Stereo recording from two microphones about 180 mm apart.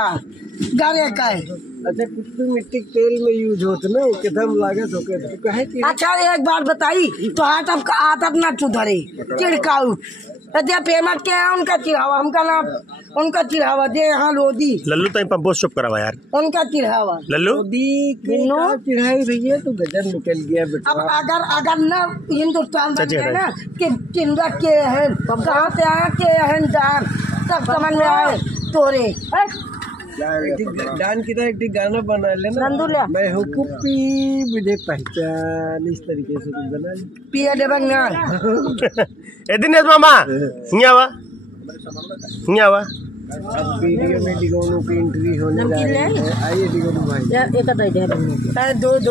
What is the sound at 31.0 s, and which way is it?
Speech, 50° right (ahead or behind).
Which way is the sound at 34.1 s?
5° right (ahead or behind).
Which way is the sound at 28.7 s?
10° right (ahead or behind).